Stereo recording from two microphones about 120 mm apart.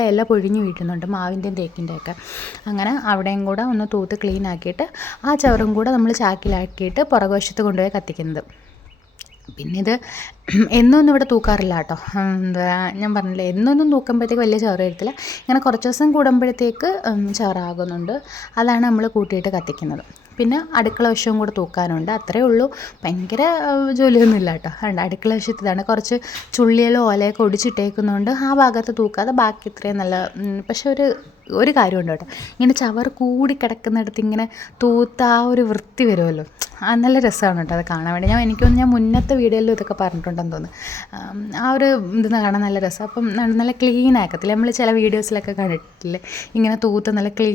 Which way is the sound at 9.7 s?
25° left (ahead or behind).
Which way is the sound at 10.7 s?
25° left (ahead or behind).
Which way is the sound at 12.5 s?
25° left (ahead or behind).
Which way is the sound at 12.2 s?
15° left (ahead or behind).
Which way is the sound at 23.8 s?
30° left (ahead or behind).